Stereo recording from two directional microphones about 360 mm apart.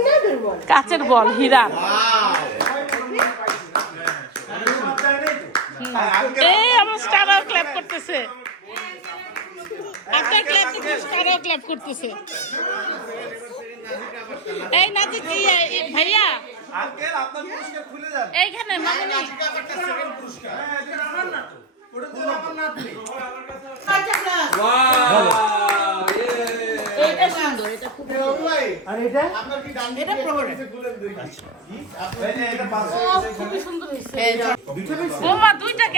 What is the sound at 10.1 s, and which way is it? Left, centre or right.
Speech, centre.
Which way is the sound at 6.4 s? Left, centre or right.
Centre.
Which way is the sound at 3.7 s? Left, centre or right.
Right.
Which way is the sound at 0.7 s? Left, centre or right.
Centre.